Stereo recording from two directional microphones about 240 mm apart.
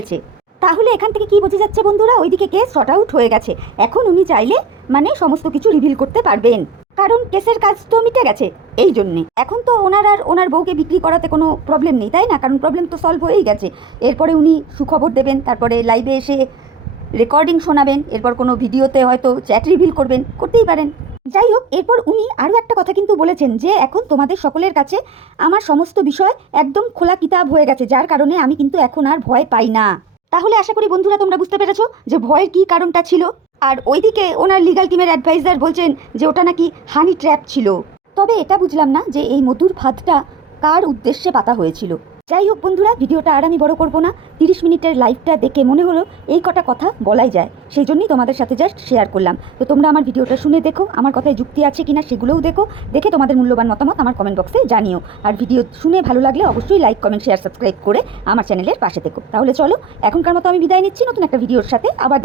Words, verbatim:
তাহলে এখান থেকে কি বোঝা যাচ্ছে বন্ধুরা, ওইদিকে কেস শর্ট আউট হয়ে গেছে। এখন উনি চাইলে মানে সমস্ত কিছু রিভিল করতে পারবেন, কারণ কেসের কাজ তো মিটে গেছে। এই জন্যে এখন তো ওনার আর ওনার বউকে বিক্রি করাতে কোনো প্রবলেম নেই, তাই না? কারণ প্রবলেম তো সলভ হয়েই গেছে। এরপরে উনি সুখবর দেবেন, তারপরে লাইভে এসে রেকর্ডিং শোনাবেন, এরপর কোনো ভিডিওতে হয়তো চ্যাট রিভিল করবেন, করতেই পারেন। যাই হোক, এরপর উনি আরও একটা কথা কিন্তু বলেছেন যে এখন তোমাদের সকলের কাছে আমার সমস্ত বিষয় একদম খোলা কিতাব হয়ে গেছে, যার কারণে আমি কিন্তু এখন আর ভয় পাই না। তাহলে আশা করি বন্ধুরা তোমরা বুঝতে পেরেছো যে ভয়ের কী কারণটা ছিল। আর ওইদিকে ওনার লিগাল টিমের অ্যাডভাইজার বলছেন যে ওটা নাকি হানি ট্র্যাপ ছিল। তবে এটা বুঝলাম না যে এই মধুর ফাঁদটা কার উদ্দেশ্যে পাতা হয়েছিল। যাই হোক বন্ধুরা, ভিডিওটা আর আমি বড় করবো না। তিরিশ মিনিটের লাইভটা দেখে মনে হলো এই কটা কথা বলাই যায়, সেই জন্যই তোমাদের সাথে জাস্ট শেয়ার করলাম। তো তোমরা আমার ভিডিওটা শুনে দেখো, আমার কথায় যুক্তি আছে কিনা সেগুলোও দেখো, দেখে তোমাদের মূল্যবান মতামত আমার কমেন্ট বক্সে জানিও। আর ভিডিও শুনে ভালো লাগলে অবশ্যই লাইক, কমেন্ট, শেয়ার, সাবস্ক্রাইব করে আমার চ্যানেলের পাশে থেকো। তাহলে চলো এখনকার মতো আমি বিদায় নিচ্ছি, নতুন একটা ভিডিওর সাথে আবার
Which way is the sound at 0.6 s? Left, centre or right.
Right.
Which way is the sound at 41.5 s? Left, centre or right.
Centre.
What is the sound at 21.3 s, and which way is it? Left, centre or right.
Speech, right.